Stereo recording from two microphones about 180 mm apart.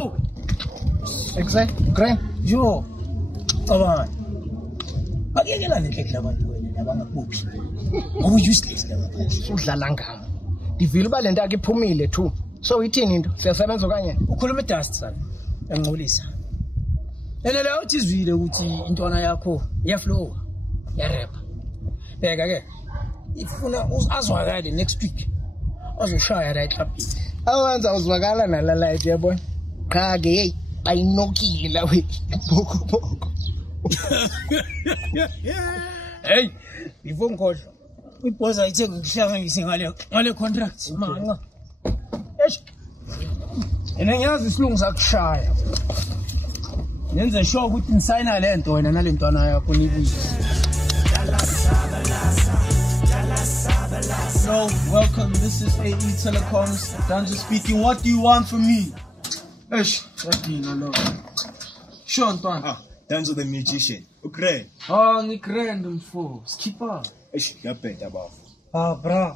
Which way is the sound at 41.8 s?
10° right (ahead or behind).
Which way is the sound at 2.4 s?
10° left (ahead or behind).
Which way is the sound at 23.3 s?
10° left (ahead or behind).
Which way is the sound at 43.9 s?
10° left (ahead or behind).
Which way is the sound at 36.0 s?
10° left (ahead or behind).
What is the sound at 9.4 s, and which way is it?
Speech, 5° left (ahead or behind).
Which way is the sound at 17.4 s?
5° left (ahead or behind).